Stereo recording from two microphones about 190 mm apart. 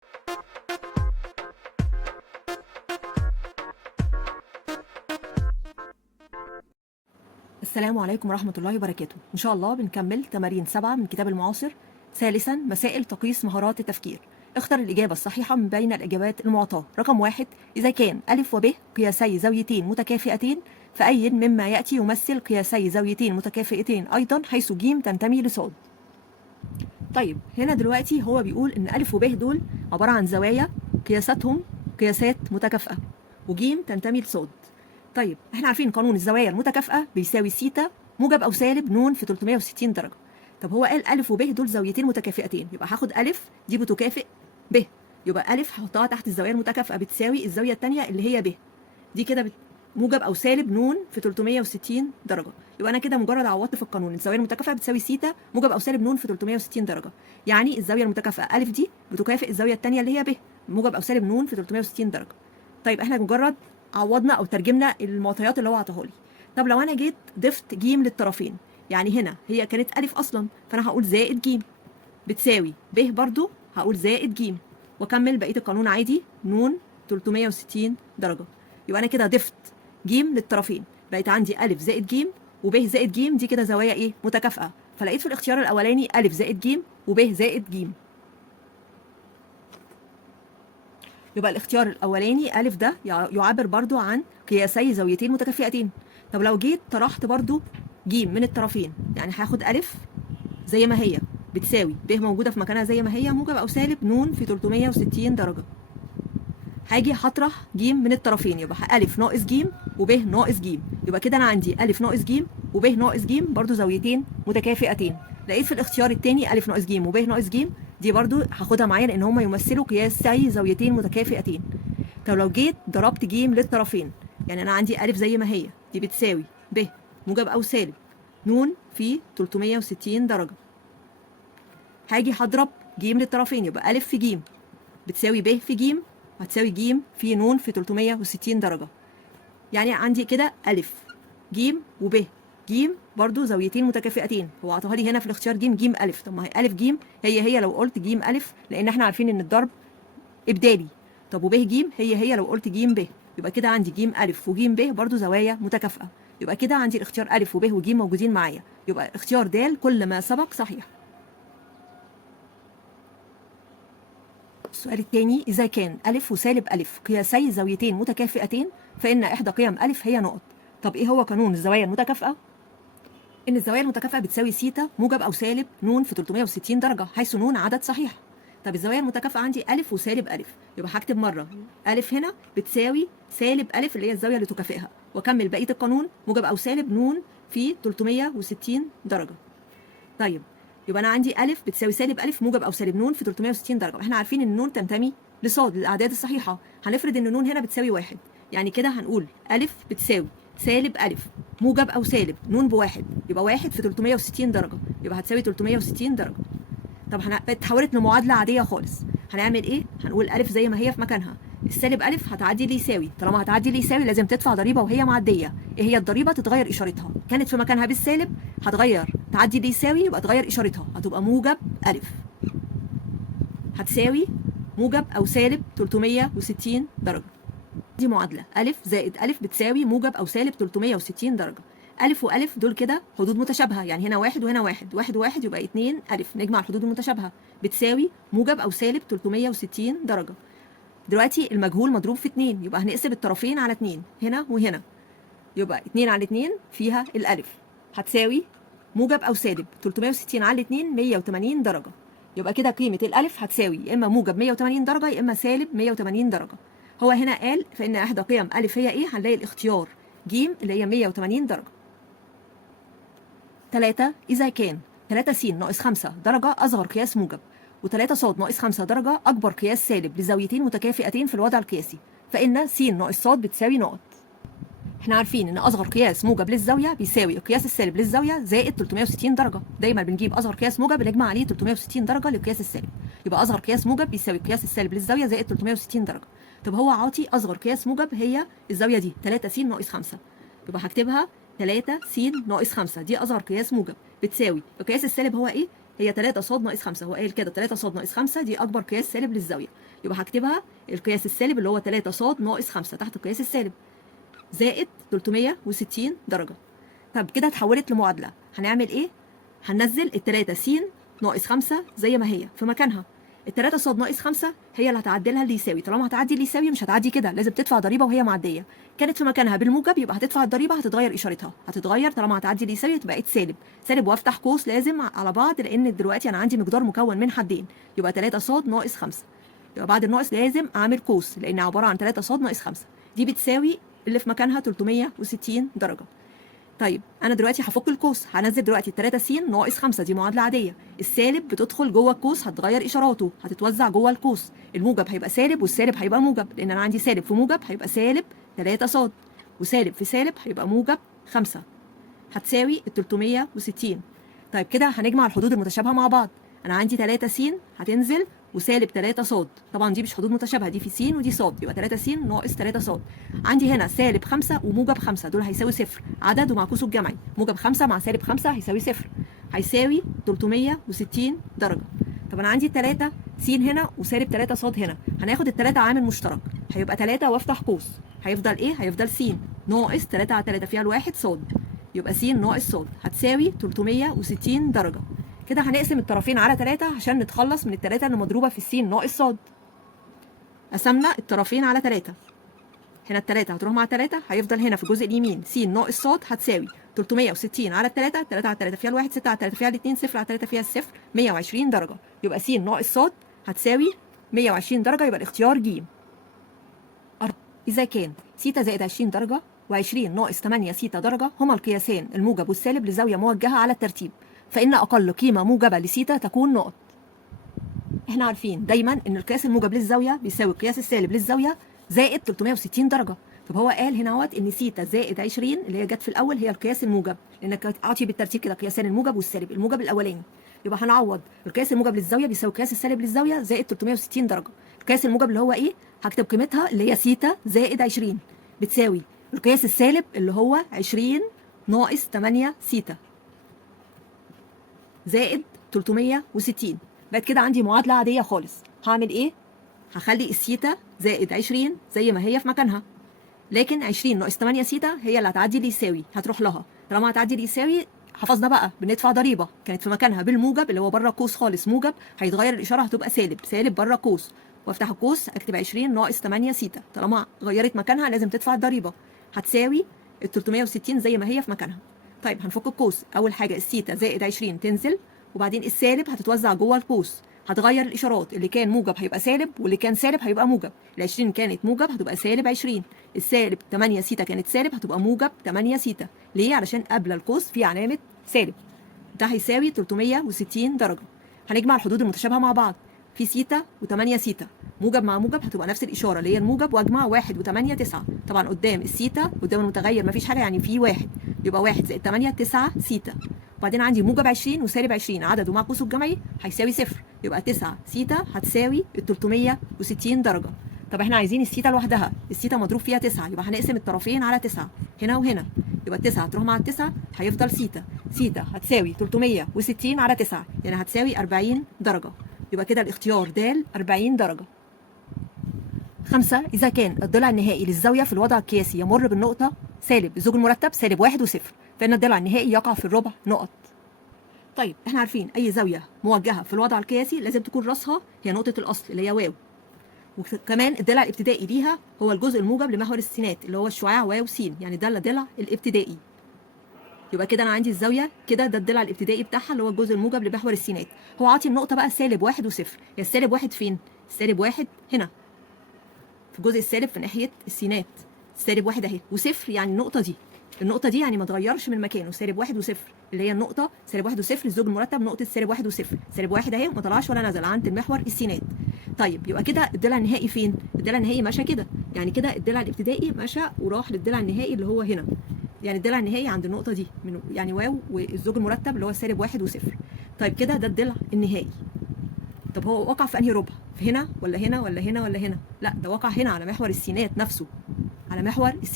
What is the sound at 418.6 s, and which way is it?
A woman's voice, 50° left (ahead or behind).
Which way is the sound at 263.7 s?
60° left (ahead or behind).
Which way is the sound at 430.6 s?
45° left (ahead or behind).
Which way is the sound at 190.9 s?
60° left (ahead or behind).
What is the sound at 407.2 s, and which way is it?
A woman's voice, 55° left (ahead or behind).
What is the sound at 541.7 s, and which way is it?
Speech, 60° left (ahead or behind).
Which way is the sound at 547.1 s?
60° left (ahead or behind).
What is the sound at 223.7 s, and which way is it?
Speech, 65° left (ahead or behind).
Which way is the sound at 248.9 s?
55° left (ahead or behind).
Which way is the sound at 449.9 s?
65° left (ahead or behind).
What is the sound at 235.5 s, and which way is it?
A woman's voice, 60° left (ahead or behind).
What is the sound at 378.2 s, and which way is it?
Speech, 60° left (ahead or behind).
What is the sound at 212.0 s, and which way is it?
Speech, 60° left (ahead or behind).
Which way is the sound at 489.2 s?
65° left (ahead or behind).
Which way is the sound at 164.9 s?
55° left (ahead or behind).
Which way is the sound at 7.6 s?
50° left (ahead or behind).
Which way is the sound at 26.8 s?
40° left (ahead or behind).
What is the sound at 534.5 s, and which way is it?
A woman's voice, 40° left (ahead or behind).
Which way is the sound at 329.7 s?
65° left (ahead or behind).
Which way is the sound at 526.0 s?
60° left (ahead or behind).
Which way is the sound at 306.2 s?
65° left (ahead or behind).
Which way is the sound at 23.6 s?
60° left (ahead or behind).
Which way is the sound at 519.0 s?
50° left (ahead or behind).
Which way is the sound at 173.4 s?
50° left (ahead or behind).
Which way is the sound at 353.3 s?
60° left (ahead or behind).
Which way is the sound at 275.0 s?
45° left (ahead or behind).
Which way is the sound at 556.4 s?
65° left (ahead or behind).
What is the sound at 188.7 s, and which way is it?
Speech, 65° left (ahead or behind).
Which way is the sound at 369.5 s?
65° left (ahead or behind).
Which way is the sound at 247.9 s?
40° left (ahead or behind).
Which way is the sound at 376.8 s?
55° left (ahead or behind).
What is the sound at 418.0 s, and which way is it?
A woman's voice, 25° left (ahead or behind).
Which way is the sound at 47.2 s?
65° left (ahead or behind).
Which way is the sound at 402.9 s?
60° left (ahead or behind).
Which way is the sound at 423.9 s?
55° left (ahead or behind).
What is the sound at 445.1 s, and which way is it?
Speech, 60° left (ahead or behind).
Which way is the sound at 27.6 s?
60° left (ahead or behind).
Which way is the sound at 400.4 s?
65° left (ahead or behind).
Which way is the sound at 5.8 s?
15° left (ahead or behind).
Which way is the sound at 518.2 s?
50° left (ahead or behind).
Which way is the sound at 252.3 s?
25° left (ahead or behind).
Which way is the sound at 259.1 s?
60° left (ahead or behind).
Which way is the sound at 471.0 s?
65° left (ahead or behind).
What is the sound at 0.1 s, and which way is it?
Music, centre (ahead or behind).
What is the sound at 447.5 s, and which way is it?
A woman's voice, 40° left (ahead or behind).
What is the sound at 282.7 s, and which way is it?
Speech, 60° left (ahead or behind).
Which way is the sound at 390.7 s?
65° left (ahead or behind).